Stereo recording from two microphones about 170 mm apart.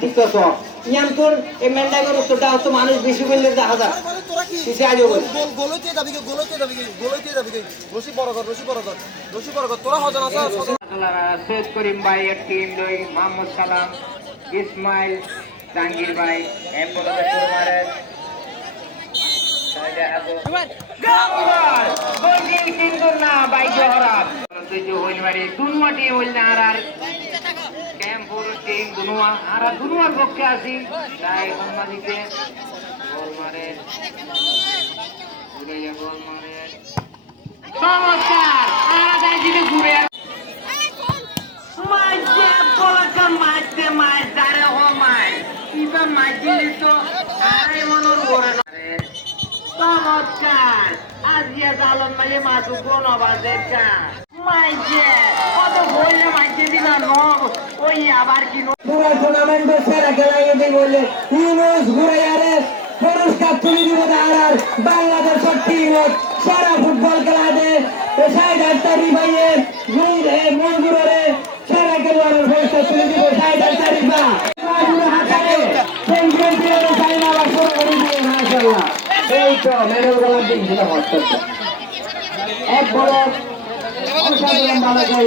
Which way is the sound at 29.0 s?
55° left (ahead or behind).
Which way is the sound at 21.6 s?
40° left (ahead or behind).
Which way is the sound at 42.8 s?
40° left (ahead or behind).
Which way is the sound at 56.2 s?
35° left (ahead or behind).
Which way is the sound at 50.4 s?
45° left (ahead or behind).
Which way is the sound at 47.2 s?
40° right (ahead or behind).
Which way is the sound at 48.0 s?
35° left (ahead or behind).